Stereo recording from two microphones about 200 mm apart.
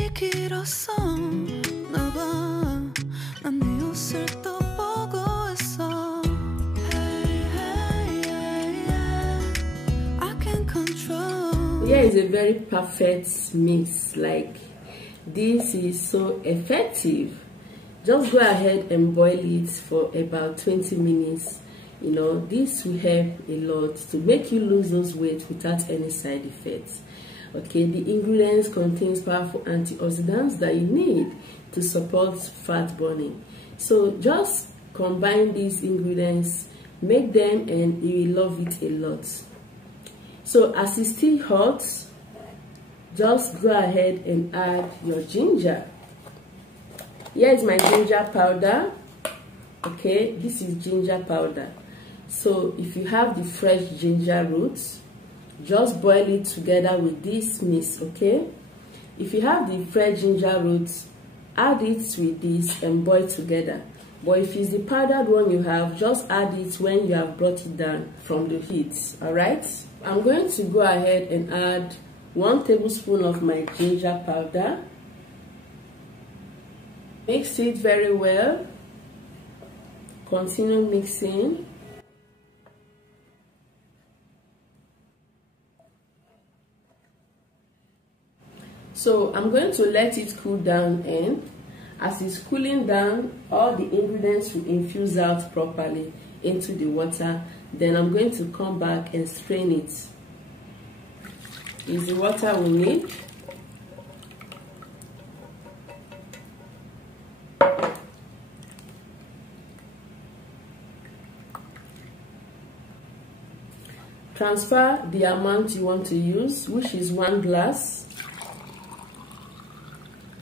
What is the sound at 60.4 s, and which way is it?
A woman's voice, 50° left (ahead or behind).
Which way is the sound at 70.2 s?
55° left (ahead or behind).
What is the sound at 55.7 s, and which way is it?
A woman's voice, 50° left (ahead or behind).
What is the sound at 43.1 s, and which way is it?
A woman's voice, 50° left (ahead or behind).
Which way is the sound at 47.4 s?
50° left (ahead or behind).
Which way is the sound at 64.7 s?
50° left (ahead or behind).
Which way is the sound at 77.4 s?
60° left (ahead or behind).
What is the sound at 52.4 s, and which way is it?
A woman's voice, 50° left (ahead or behind).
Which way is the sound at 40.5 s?
50° left (ahead or behind).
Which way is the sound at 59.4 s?
50° left (ahead or behind).